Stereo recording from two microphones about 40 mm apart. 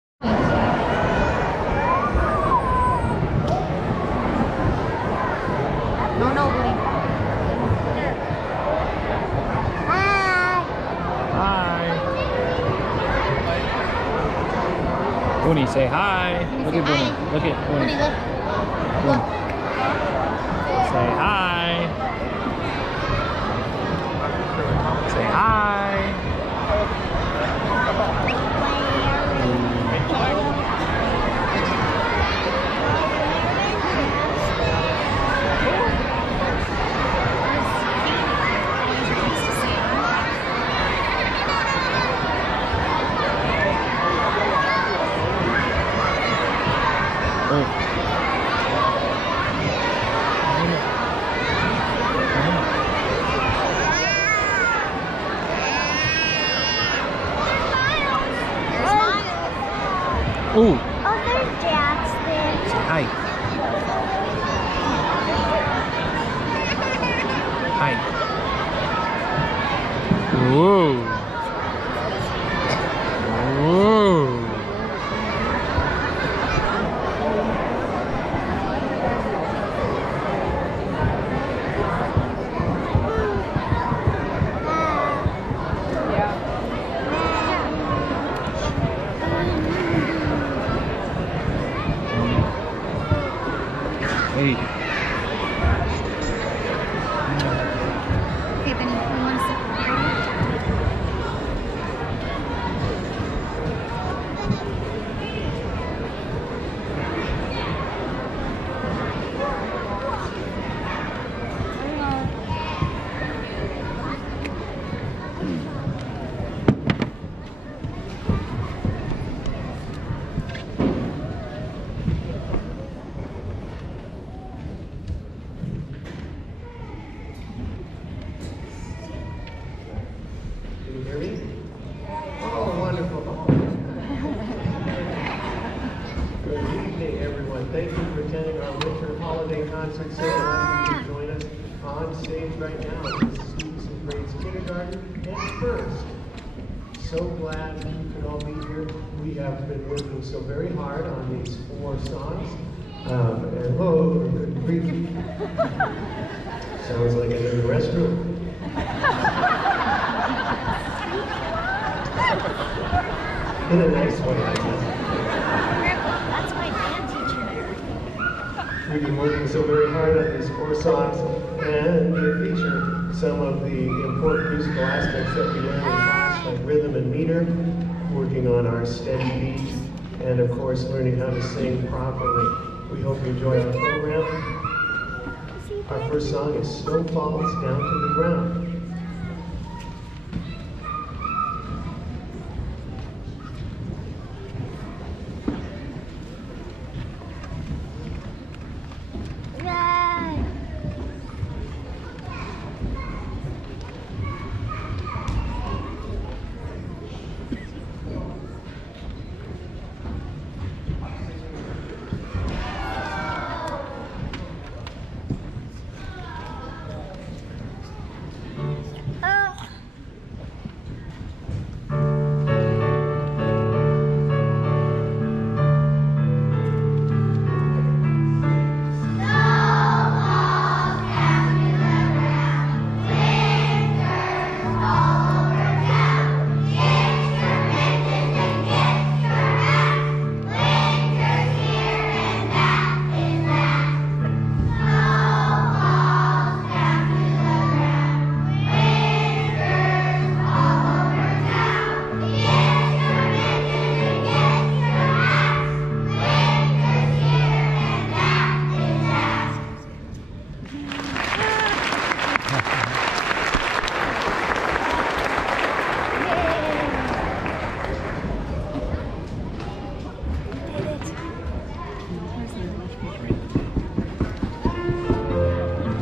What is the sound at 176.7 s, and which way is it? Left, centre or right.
A man's voice, left.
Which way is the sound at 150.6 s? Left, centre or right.
Left.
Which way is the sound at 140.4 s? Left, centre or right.
Left.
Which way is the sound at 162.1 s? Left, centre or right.
Centre.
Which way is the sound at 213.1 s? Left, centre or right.
Left.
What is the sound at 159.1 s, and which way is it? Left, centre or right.
Snicker, left.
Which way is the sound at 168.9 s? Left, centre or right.
Left.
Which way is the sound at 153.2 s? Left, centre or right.
Left.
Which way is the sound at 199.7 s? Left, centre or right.
Left.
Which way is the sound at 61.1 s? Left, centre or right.
Left.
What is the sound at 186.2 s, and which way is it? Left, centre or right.
A man's voice, left.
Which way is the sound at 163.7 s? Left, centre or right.
Left.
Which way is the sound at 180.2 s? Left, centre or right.
Left.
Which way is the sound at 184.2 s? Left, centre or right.
Centre.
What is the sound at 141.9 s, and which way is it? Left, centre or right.
Speech, left.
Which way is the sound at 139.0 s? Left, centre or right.
Left.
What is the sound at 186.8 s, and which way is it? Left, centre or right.
Speech, left.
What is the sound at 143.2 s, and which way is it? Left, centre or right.
Mouse, centre.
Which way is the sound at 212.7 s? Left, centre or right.
Centre.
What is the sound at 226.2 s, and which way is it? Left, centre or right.
Music, left.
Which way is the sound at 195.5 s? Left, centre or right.
Left.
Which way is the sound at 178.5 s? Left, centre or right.
Left.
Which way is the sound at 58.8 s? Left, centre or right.
Left.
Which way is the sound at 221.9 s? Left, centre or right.
Left.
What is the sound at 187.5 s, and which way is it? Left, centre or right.
A man's voice, left.